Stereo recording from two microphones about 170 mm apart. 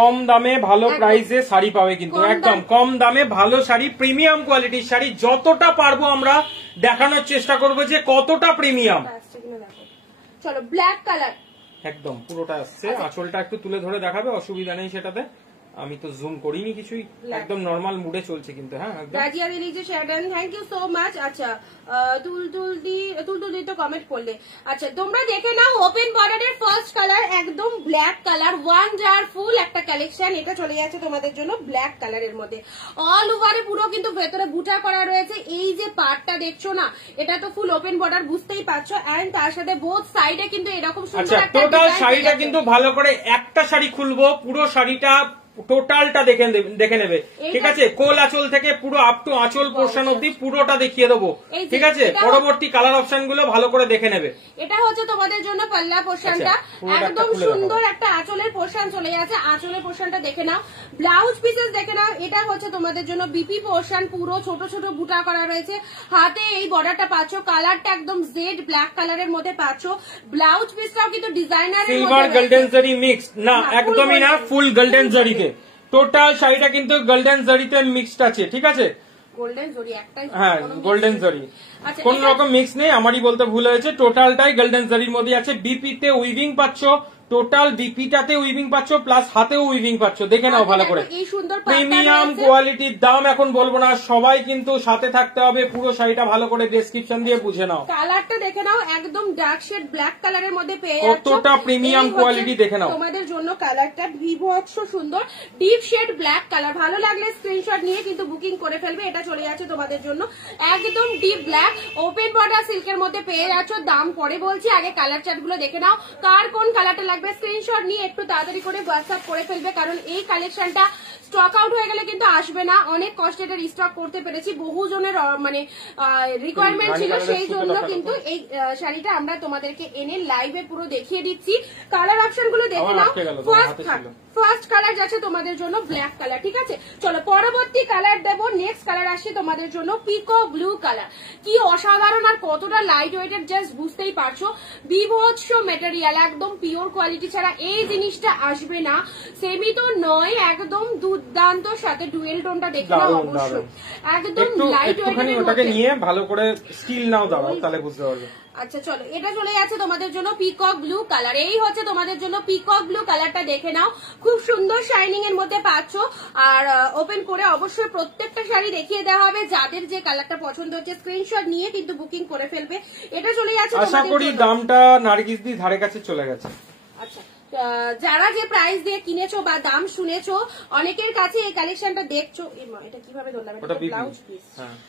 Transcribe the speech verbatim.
কম দামে ভালো প্রাইসে শাড়ি পাবে, কিন্তু একদম কম দামে ভালো শাড়ি, প্রিমিয়াম কোয়ালিটির শাড়ি। যতটা পারবো আমরা দেখানোর চেষ্টা করবো যে কতটা প্রিমিয়াম। চলো ব্ল্যাক কালার একদম পুরোটা আসছে, আঁচলটা একটু তুলে ধরে দেখাবে, অসুবিধা নেই সেটাতে। আমি তো জুম করিনি কিছুই, একদম নরমাল মুডে চলছে কিন্তু। হ্যাঁ একদম রাজিয়া দিদি যে শেয়ারডন, থ্যাংক ইউ সো মাচ। আচ্ছা তুলতুল দি তুলতুল দি তো কমেন্ট করলে। আচ্ছা তোমরা দেখে নাও ওপেন বর্ডারের ফার্স্ট কালার একদম ব্ল্যাক কালার, ওয়ান্ডারফুল একটা কালেকশন। এটা চলে যাচ্ছে তোমাদের জন্য ব্ল্যাক কালারের মধ্যে, অল ওভারে পুরো কিন্তু ভেতরে বুটা করা রয়েছে। এই যে পার্টটা দেখছো না, এটা তো ফুল ওপেন বর্ডার বুঝতেই পারছো, এন্ড তার সাথে বোথ সাইডে কিন্তু এরকম সুন্দর একটা টোটাল শাড়িটা কিন্তু ভালো করে একটা শাড়ি খুলবো, পুরো শাড়িটা টোটালটা দেখে দেখে নেবে, ঠিক আছে? কোল আঁচল থেকে পুরো আপ টু আঁচল পোর্শন অব্দি পুরোটা দেখিয়ে দেবো, ঠিক আছে? পরবর্তী কালার অপশন গুলো ভালো করে দেখে নেবে। এটা হচ্ছে তোমাদের জন্য পাল্লা পোর্শনটা, একদম সুন্দর একটা আঁচলের পোর্শন চলে যাচ্ছে। আঁচলের পোর্শনটা দেখে নাও, ব্লাউজ পিসেস দেখে নাও। এটা হচ্ছে তোমাদের জন্য বিপি পোর্শন, পুরো ছোট ছোট বুটা করা রয়েছে। হাতে এই বর্ডারটা পাচ্ছ, কালারটা একদম জেড ব্ল্যাক কালারের মধ্যে পাচ্ছ। ব্লাউজ পিসটাও কিন্তু ডিজাইনার সিলভার গোল্ডেন জারি মিক্স না, একদমই না, ফুল গোল্ডেন জারি। টোটাল শাড়িটা কিন্তু গোল্ডেন জরিতে মিক্সড আছে, ঠিক আছে? গোল্ডেন জরি একটাই, হ্যাঁ গোল্ডেন জরি, কোন রকম মিক্স নেই, আমারই বলতে ভুল হয়েছে। টোটালটাই গোল্ডেন জরির মধ্যে আছে। বিপিতে উইভিং পাচ্ছ, টোটাল বিপিটাতে উইভিং পাচ্ছ, প্লাস হাতেও উইভিং পাচ্ছ। দেখে নাও ভালো করে, প্রিমিয়াম কোয়ালিটির। দাম এখন বলবো না, সবাই কিন্তু সাথে থাকতে হবে, পুরো শাড়িটা ভালো করে ডেসক্রিপশন দিয়ে বুঝে নাও। কালারটা দেখে নাও, একদম ডার্ক শেড ব্ল্যাক কালারের মধ্যে পেয়ে যাচ্ছ, কতটা প্রিমিয়াম কোয়ালিটি দেখে নাও। তোমাদের জন্য কালারটা বিভৎস সুন্দর, ডিপ শেড ব্ল্যাক কালার। ভালো লাগলে স্ক্রিনশট নিয়ে কিন্তু বুকিং করে ফেলবে। এটা চলে যাচ্ছে তোমাদের জন্য একদম ডিপ ব্ল্যাক, ওপেন বর্ডার সিল্কের মধ্যে পেয়ে যাচ্ছ। দাম পরে বলছি, আগে কালার চার্ট গুলো দেখে নাও, কার কোন কালারটা লাগবে স্ক্রিনশট নিয়ে একটু তাড়াতাড়ি করে হোয়াটসঅ্যাপ করে ফেলবে, কারণ এই কালেকশনটা স্টক আউট হয়ে গেলে কিন্তু আসবে না। অনেক কষ্টে এটা রিস্টক করতে পেরেছি, বহু জনের মানে রিকোয়ারমেন্ট ছিল, সেই জন্য কিন্তু এই শাড়িটা আমরা তোমাদেরকে এনে লাইভে পুরো দেখিয়ে দিচ্ছি। কালার অপশন গুলো দেখে নাও। ফার্স্ট ফার্স্ট কালার যাচ্ছে তোমাদের জন্য ব্ল্যাক কালার, ঠিক আছে? চলো পরবর্তী কালার দেবো। নেক্সট কালার আসছে তোমাদের জন্য পিকো ব্লু কালার। কি অসাধারণ আর কতটা লাইট ওয়েটেড জাস্ট বুঝতেই পারছো। বিভৎস মেটেরিয়াল, একদম পিওর কোয়ালিটি ছাড়া এই জিনিসটা আসবে না। সেমি তো নয়, একদম দুর্দান্ত, সাথে ডুয়েল টোনটা দেখে নাও অবশ্যই, একদম লাইট ওয়েটেড। ওটাকে নিয়ে ভালো করে স্টিল নাও দাও, তাহলে বুঝতে পারবে। আচ্ছা চলো, এটা চলে যাচ্ছে তোমাদের জন্য পিকক ব্লু কালার। এই হচ্ছে তোমাদের জন্য পিকক ব্লু কালারটা, দেখে নাও, খুব সুন্দর শাইনিং এর মধ্যে পাচ্ছ। আর ওপেন করে অবশ্যই প্রত্যেকটা শাড়ি দেখিয়ে দেওয়া হবে। যাদের যে কালারটা পছন্দ হচ্ছে স্ক্রিনশট নিয়ে কিন্তু বুকিং করে ফেলবে। এটা চলে যাচ্ছে, আশা করি দামটা নার্গিস দি ধারে কাছে চলে গেছে। আচ্ছা যারা যে প্রাইস দিয়ে কিনেছো বা দাম শুনেছো, অনেকের কাছে এই কালেকশনটা দেখছো। এটা কিভাবে ধরলাম, এটা ব্লাউজ পিস,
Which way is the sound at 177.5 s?
30° right (ahead or behind).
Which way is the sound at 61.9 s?
25° right (ahead or behind).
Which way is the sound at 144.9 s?
30° right (ahead or behind).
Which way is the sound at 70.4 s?
25° right (ahead or behind).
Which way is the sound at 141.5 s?
30° right (ahead or behind).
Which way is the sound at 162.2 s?
30° right (ahead or behind).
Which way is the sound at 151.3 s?
30° right (ahead or behind).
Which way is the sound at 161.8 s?
25° right (ahead or behind).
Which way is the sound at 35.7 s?
25° right (ahead or behind).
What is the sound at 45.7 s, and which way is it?
A man's voice, 15° right (ahead or behind).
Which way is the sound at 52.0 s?
15° right (ahead or behind).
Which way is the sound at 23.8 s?
20° right (ahead or behind).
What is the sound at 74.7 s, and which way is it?
Speech, 30° right (ahead or behind).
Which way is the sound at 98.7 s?
30° right (ahead or behind).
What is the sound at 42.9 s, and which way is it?
A man's voice, 15° right (ahead or behind).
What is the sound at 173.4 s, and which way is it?
A woman's voice, 20° right (ahead or behind).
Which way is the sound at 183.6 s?
25° right (ahead or behind).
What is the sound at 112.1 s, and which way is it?
A man's voice, 25° right (ahead or behind).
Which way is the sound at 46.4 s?
15° right (ahead or behind).